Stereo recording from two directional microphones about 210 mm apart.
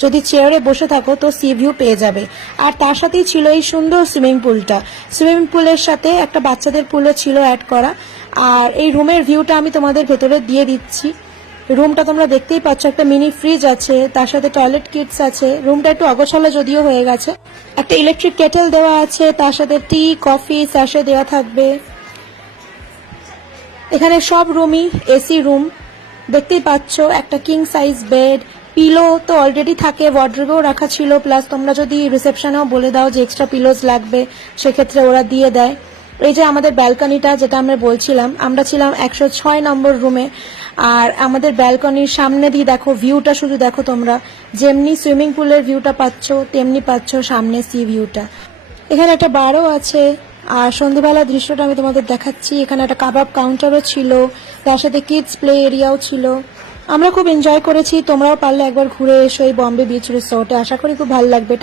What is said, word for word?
যদি চেয়ারে বসে থাকো তো সি ভিউ পেয়ে যাবে। আর তার সাথেই ছিল এই সুন্দর সুইমিং পুলটা। সুইমিং পুলের সাথে একটা বাচ্চাদের পুলও ছিল অ্যাড করা। আর এই রুমের ভিউটা আমি তোমাদের ভেতরে দিয়ে দিচ্ছি। রুমটা তোমরা দেখতেই পাচ্ছ, একটা মিনি ফ্রিজ আছে, তার সাথে টয়লেট কিটস আছে। রুমটা একটু অগোছালো যদিও হয়ে গেছে। একটা ইলেকট্রিক কেটেল দেওয়া আছে, তার সাথে টি কফি স্যাশে দেওয়া থাকবে। এখানে সব রুমই এসি রুম, দেখতেই পাচ্ছ। একটা কিং সাইজ বেড, পিলো তো অলরেডি থাকে, ওয়ার্ড্রোবেও রাখা ছিল। প্লাস তোমরা যদি রিসেপশনেও বলে দাও যে এক্সট্রা পিলোজ লাগবে সেক্ষেত্রে ওরা দিয়ে দেয়। এই যে আমাদের ব্যালকনিটা যেটা আমরা বলছিলাম, আমরা ছিলাম একশো ছয় নম্বর রুমে। আর আমাদের ব্যালকনির সামনে দিয়ে দেখো ভিউটা, শুধু দেখো তোমরা যেমনি সুইমিং পুলের ভিউটা পাচ্ছ তেমনি পাচ্ছ সামনে সি ভিউটা। এখানে একটা বারও আছে। আর সন্ধ্যেবেলার দৃশ্যটা আমি তোমাদের দেখাচ্ছি। এখানে একটা কাবাব কাউন্টারও ছিল, তার সাথে কিডস প্লে এরিয়াও ছিল। আমরা খুব এনজয় করেছি। তোমরাও পারলে একবার ঘুরে এসো এই বম্বে বিচ রিসোর্টে, আশা করি খুব ভালো লাগবে।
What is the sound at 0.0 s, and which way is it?
Speech, 30° right (ahead or behind).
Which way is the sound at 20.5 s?
30° right (ahead or behind).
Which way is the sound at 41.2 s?
25° right (ahead or behind).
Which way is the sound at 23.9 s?
25° right (ahead or behind).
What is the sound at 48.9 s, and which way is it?
A woman's voice, 30° right (ahead or behind).